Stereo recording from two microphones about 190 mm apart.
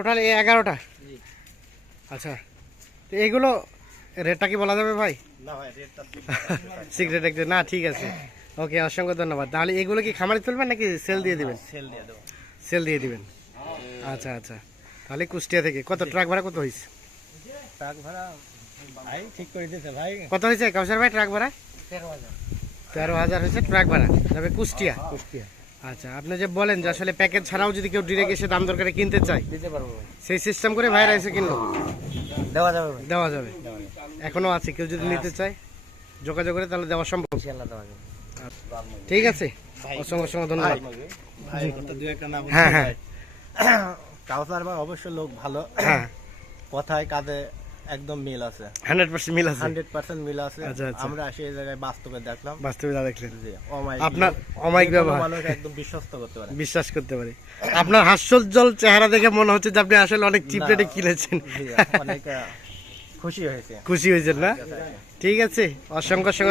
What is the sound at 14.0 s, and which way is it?
A man's voice, centre (ahead or behind).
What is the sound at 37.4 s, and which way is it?
Speech, 10° right (ahead or behind).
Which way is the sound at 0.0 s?
5° left (ahead or behind).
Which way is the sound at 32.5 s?
15° right (ahead or behind).